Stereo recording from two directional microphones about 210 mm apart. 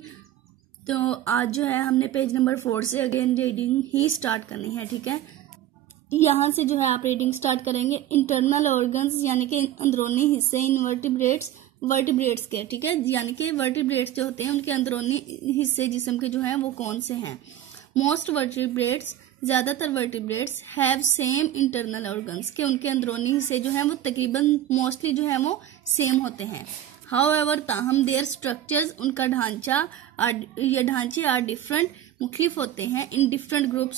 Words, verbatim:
तो आज जो है हमने पेज नंबर फोर से अगेन रीडिंग ही स्टार्ट करनी है, ठीक है। यहाँ से जो है आप रीडिंग स्टार्ट करेंगे। इंटरनल ऑर्गन्स यानी कि अंदरूनी हिस्से इनवर्टिब्रेट्स वर्टिब्रेट्स के, ठीक है, यानी कि वर्टिब्रेट्स जो होते हैं उनके अंदरूनी हिस्से जिस्म के जो हैं वो कौन से हैं। मोस्ट वर्टिब्रेट्स, ज़्यादातर vertebrates have same internal organs, के उनके अंदरूनी हिस्से जो हैं वो तकरीबन मोस्टली जो है वो सेम होते हैं। हाउएवर, ताहम देयर स्ट्रक्चर्स, उनका ढांचा या ढांचे आर डिफरेंट, मुख्तलिफ होते हैं। In different groups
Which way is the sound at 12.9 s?
10° left (ahead or behind).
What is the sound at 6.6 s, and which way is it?
A woman's voice, 35° left (ahead or behind).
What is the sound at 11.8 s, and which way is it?
A woman's voice, 35° left (ahead or behind).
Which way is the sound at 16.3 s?
5° left (ahead or behind).